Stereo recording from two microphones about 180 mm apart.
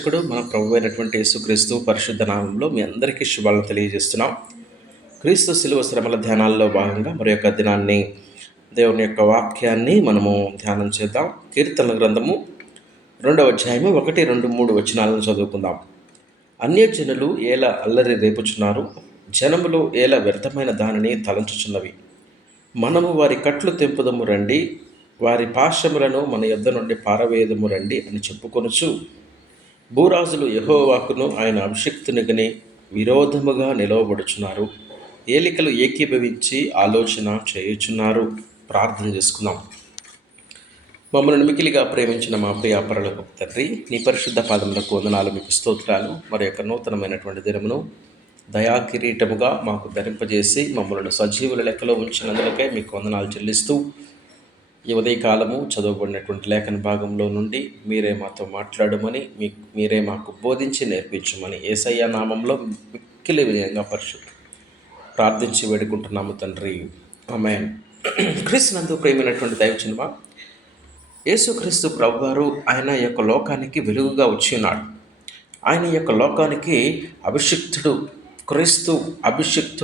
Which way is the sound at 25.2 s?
40° right (ahead or behind).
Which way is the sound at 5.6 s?
40° right (ahead or behind).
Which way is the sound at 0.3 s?
40° right (ahead or behind).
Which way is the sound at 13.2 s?
35° right (ahead or behind).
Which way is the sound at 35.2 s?
40° right (ahead or behind).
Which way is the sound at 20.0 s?
40° right (ahead or behind).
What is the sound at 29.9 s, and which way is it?
Speech, 40° right (ahead or behind).